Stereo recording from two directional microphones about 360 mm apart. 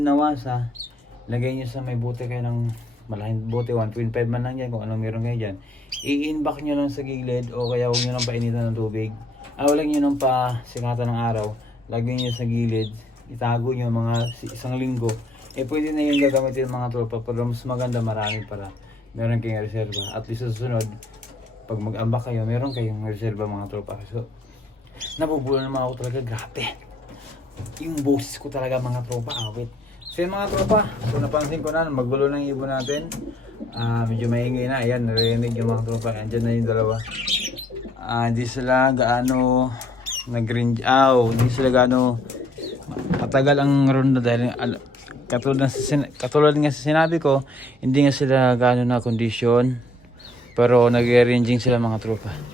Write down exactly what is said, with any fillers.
nawasa, lagay nyo sa may bote kayo ng malaking bote, one point five man lang yan kung anong meron kayo dyan. I-inback nyo lang sa gilid o kaya huwag nyo lang painitan ng tubig. Ah, wala nyo lang pa sikatan ng araw. Lagay nyo sa gilid, itago nyo mga isang linggo. Eh pwede na yung gagamitin mga tropa, pero mas maganda marami para meron kayong reserva. At least sa susunod, pag mag-ambak kayo, meron kayong reserva mga tropa. So, nabubulan naman ako talaga, grabe. Yung boses ko talaga mga tropa, awit. So yun mga tropa, so napansin ko na, magulo ng ibon natin. Uh, medyo maingay na, ayan, narinig yung mga tropa, andyan na yung dalawa. Uh, hindi sila gaano nag-range, aw, hindi sila gaano matagal ang ronda dahil katulad, katulad nga sa sinabi ko, hindi nga sila gaano na kondisyon. Pero nag-ranging sila mga tropa.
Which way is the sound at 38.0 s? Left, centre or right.
Centre.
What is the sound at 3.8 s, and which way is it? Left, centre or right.
Speech, centre.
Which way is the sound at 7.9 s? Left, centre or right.
Centre.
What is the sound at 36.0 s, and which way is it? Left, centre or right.
Speech, centre.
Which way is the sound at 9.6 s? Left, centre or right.
Centre.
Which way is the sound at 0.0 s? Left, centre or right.
Centre.